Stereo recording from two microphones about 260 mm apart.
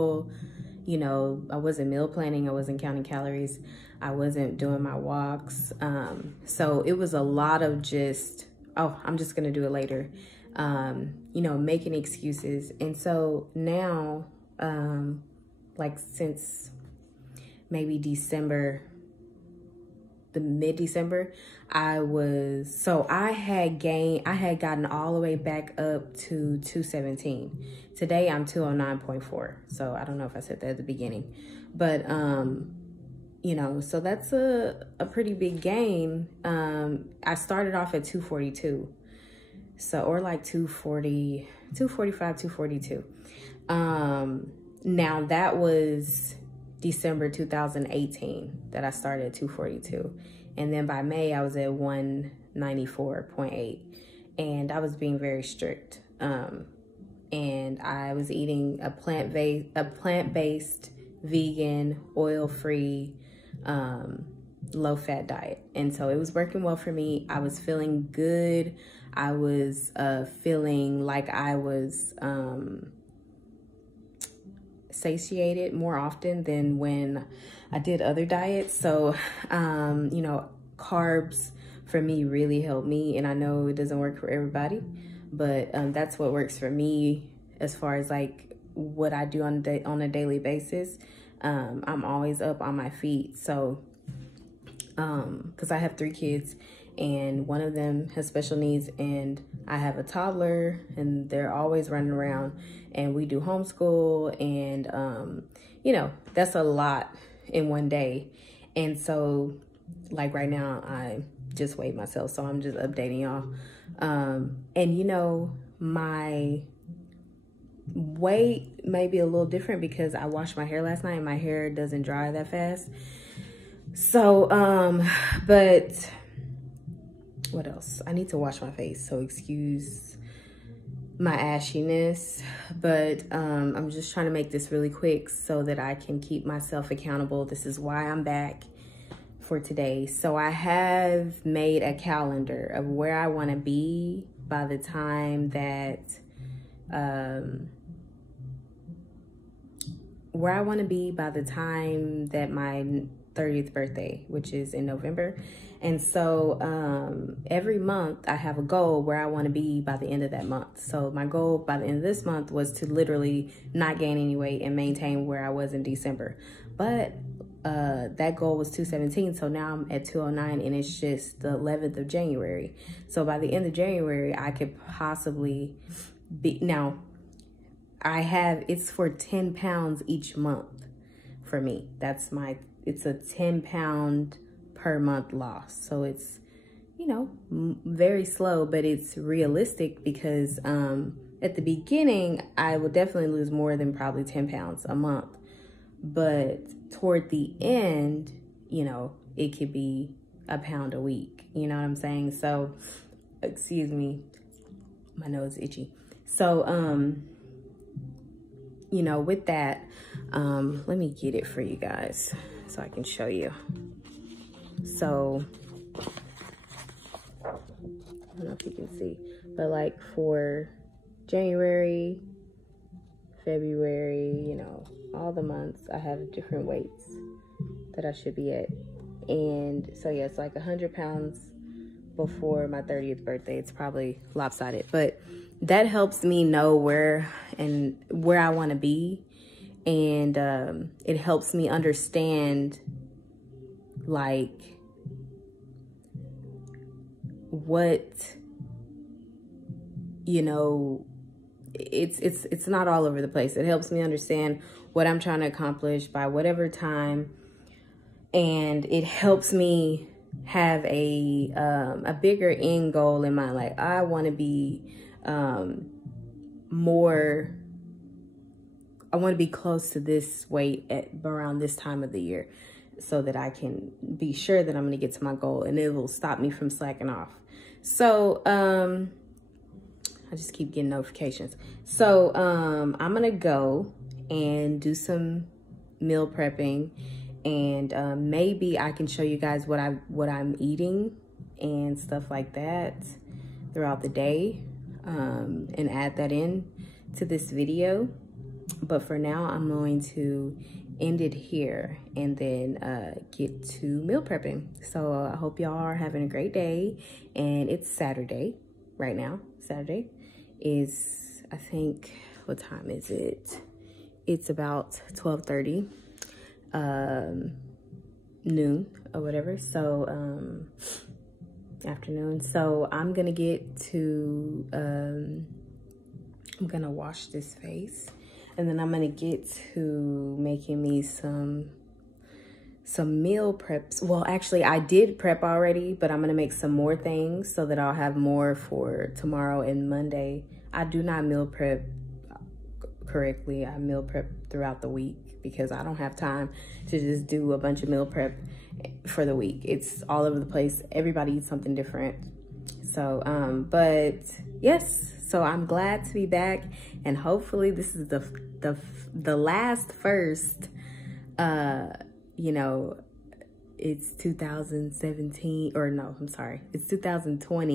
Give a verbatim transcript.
You know, I wasn't meal planning, I wasn't counting calories, I wasn't doing my walks. Um, so it was a lot of just, oh, I'm just gonna do it later. Um, you know, making excuses. And so now, um, like since maybe December, the mid-December, I was, so I had gained, I had gotten all the way back up to two seventeen. Today I'm two oh nine point four. So I don't know if I said that at the beginning, but, um, you know, so that's a, a pretty big gain. Um, I started off at two forty-two. So, or like two forty, two forty-five, two forty-two. Um, now that was December two thousand eighteen that I started at two forty-two. And then by May, I was at one ninety-four point eight. And I was being very strict. Um, and I was eating a plant-based, a plant-based, vegan, oil-free, um, low-fat diet. And so it was working well for me. I was feeling good. I was uh, feeling like I was um, satiated more often than when I did other diets. So, um, you know, carbs for me really helped me. And I know it doesn't work for everybody, but um, that's what works for me as far as like what I do on, da on a daily basis. Um, I'm always up on my feet. So, um, cause I have three kids and one of them has special needs and I have a toddler and they're always running around and we do homeschool and, um, you know, that's a lot in one day. And so like right now I just weighed myself, so I'm just updating y'all. Um, and you know, my weight may be a little different because I washed my hair last night and my hair doesn't dry that fast. So, um, but what else? I need to wash my face, so excuse my ashiness, but um, I'm just trying to make this really quick so that I can keep myself accountable. This is why I'm back for today. So I have made a calendar of where I want to be by the time that, um, where I want to be by the time that my thirtieth birthday, which is in November. And so um, every month I have a goal where I want to be by the end of that month. So my goal by the end of this month was to literally not gain any weight and maintain where I was in December. But uh, that goal was two seventeen. So now I'm at two oh nine and it's just the eleventh of January. So by the end of January, I could possibly be, now I have, it's for ten pounds each month for me. That's my, it's a ten pound per month loss. So it's you know, very slow, but it's realistic because um, at the beginning, I will definitely lose more than probably ten pounds a month. But toward the end, you know, it could be a pound a week. You know what I'm saying? So, excuse me, my nose is itchy. So, um, you know, with that, um, let me get it for you guys so I can show you. So, I don't know if you can see, but like for January, February, you know, all the months, I have different weights that I should be at. And so, yeah, it's like one hundred pounds before my thirtieth birthday. It's probably lopsided, but that helps me know where and where I want to be. And um, it helps me understand, like, what, you know, it's it's it's not all over the place. It helps me understand what I'm trying to accomplish by whatever time, and it helps me have a um, a bigger end goal in mind. Like, I want to be um, more. I want to be close to this weight at around this time of the year, so that I can be sure that I'm going to get to my goal, and it will stop me from slacking off. So, um, I just keep getting notifications. So, um, I'm going to go and do some meal prepping, and, um, maybe I can show you guys what I, what I'm eating and stuff like that throughout the day, um, and add that in to this video. But for now, I'm going to end it here and then uh, get to meal prepping. So uh, I hope y'all are having a great day. And it's Saturday right now. Saturday is, I think, what time is it? It's about twelve thirty, um, noon or whatever. So um, afternoon. So I'm gonna get to, um, I'm gonna wash this face. And then I'm gonna get to making me some some meal preps. Well, actually, I did prep already, but I'm gonna make some more things so that I'll have more for tomorrow and Monday. I do not meal prep correctly. I meal prep throughout the week because I don't have time to just do a bunch of meal prep for the week. It's all over the place. Everybody eats something different. So, um, but yes. So I'm glad to be back, and hopefully this is the the the last first. Uh, you know, it's two thousand seventeen, or no, I'm sorry, it's two thousand twenty.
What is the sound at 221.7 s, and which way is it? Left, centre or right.
Speech, centre.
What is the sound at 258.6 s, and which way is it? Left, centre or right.
Speech, centre.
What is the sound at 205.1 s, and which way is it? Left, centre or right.
A woman's voice, centre.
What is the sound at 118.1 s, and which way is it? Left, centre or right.
Speech, centre.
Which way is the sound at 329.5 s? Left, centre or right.
Right.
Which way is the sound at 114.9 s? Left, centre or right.
Centre.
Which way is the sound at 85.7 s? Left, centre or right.
Centre.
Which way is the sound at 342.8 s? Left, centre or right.
Centre.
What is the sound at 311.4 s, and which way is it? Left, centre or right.
A woman's voice, centre.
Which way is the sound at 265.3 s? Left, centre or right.
Centre.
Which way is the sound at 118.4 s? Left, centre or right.
Right.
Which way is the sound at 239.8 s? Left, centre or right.
Centre.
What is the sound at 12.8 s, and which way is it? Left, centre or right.
A woman's voice, centre.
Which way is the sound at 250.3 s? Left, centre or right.
Centre.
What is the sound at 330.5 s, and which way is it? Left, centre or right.
Speech, right.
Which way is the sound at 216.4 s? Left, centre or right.
Centre.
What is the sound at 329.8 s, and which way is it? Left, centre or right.
A woman's voice, centre.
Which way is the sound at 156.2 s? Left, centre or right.
Centre.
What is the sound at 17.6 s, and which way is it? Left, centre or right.
A woman's voice, centre.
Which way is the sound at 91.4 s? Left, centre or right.
Centre.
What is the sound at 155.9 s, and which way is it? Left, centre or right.
A woman's voice, right.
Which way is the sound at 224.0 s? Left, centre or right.
Centre.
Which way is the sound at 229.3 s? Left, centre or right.
Centre.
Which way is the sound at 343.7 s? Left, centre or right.
Centre.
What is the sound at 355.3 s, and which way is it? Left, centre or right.
A woman's voice, centre.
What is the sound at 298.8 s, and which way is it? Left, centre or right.
Speech, centre.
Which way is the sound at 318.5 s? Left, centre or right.
Centre.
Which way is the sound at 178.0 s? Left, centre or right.
Centre.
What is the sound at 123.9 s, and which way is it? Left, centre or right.
Speech, centre.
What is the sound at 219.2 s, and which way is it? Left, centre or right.
Speech, centre.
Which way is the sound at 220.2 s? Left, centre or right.
Centre.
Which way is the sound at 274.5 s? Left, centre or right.
Centre.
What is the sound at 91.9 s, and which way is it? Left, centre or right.
Speech, centre.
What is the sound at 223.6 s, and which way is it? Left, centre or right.
A woman's voice, centre.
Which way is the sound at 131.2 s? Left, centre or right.
Centre.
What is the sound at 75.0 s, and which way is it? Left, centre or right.
Speech, centre.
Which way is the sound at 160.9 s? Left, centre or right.
Centre.